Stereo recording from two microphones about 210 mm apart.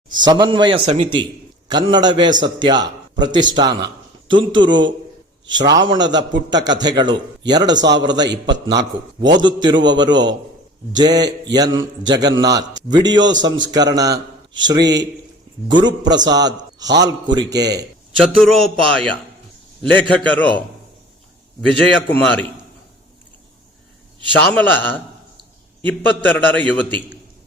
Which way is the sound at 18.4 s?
5° left (ahead or behind).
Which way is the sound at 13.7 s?
20° right (ahead or behind).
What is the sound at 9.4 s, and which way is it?
A man's voice, 20° right (ahead or behind).